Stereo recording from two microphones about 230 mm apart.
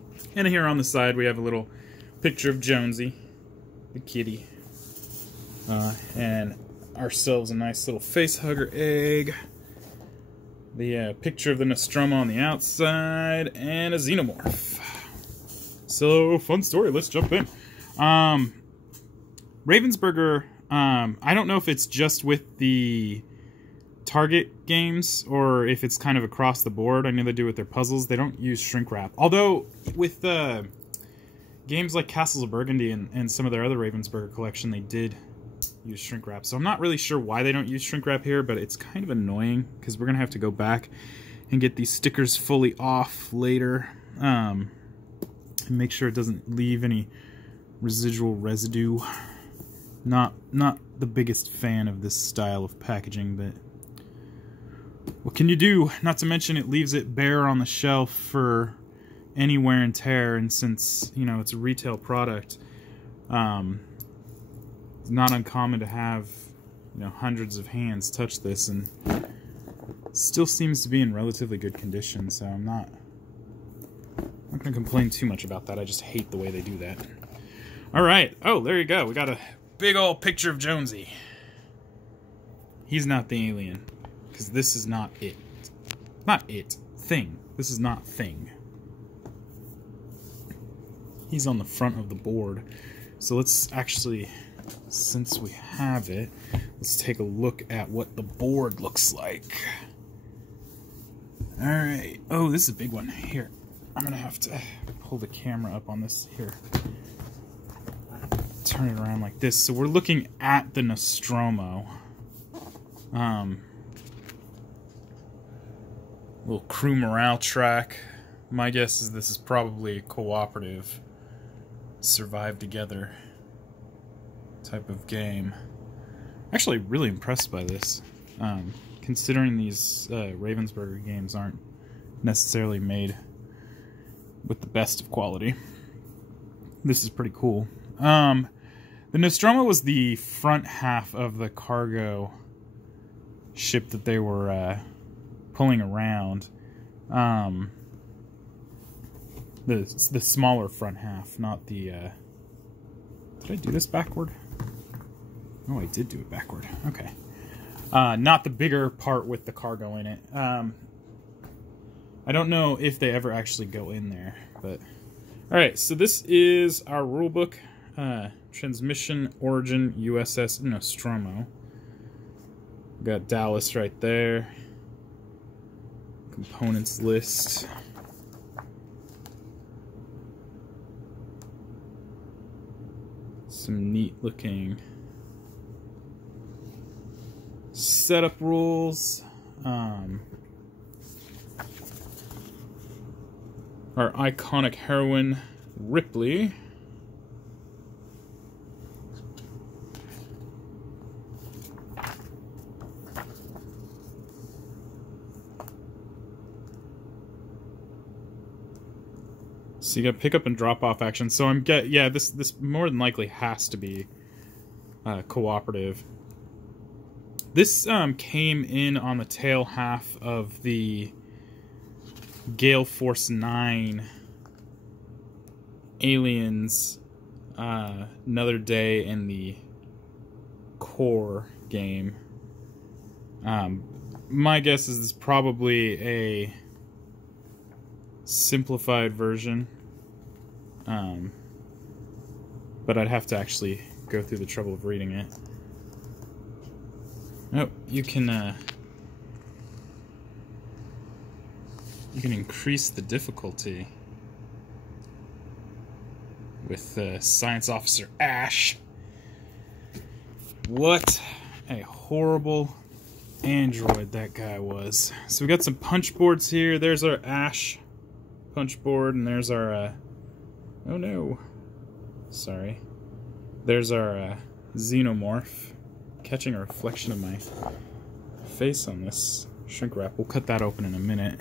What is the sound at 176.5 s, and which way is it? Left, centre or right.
Speech, centre.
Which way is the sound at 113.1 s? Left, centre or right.
Centre.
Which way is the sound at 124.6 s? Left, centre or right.
Centre.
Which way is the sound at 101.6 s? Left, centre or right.
Centre.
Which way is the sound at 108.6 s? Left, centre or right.
Centre.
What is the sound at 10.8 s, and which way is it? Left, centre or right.
Speech, centre.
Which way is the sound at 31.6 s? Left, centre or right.
Centre.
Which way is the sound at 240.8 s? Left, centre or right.
Centre.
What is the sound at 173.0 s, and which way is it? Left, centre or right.
Speech, centre.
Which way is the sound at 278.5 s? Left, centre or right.
Centre.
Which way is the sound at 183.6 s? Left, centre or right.
Centre.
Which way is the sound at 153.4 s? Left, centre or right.
Centre.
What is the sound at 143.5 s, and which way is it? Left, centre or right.
Speech, centre.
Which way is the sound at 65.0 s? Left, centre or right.
Centre.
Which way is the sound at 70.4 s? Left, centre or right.
Centre.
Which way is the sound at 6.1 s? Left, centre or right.
Centre.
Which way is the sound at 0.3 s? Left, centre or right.
Centre.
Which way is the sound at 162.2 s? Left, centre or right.
Centre.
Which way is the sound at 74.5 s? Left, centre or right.
Centre.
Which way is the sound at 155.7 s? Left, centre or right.
Centre.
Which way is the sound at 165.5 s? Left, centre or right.
Centre.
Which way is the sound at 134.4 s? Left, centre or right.
Centre.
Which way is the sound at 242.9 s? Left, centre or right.
Centre.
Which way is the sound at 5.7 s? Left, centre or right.
Right.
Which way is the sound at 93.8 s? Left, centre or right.
Centre.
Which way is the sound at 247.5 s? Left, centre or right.
Centre.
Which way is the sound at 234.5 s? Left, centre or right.
Centre.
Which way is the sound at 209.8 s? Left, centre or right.
Centre.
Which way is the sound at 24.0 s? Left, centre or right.
Centre.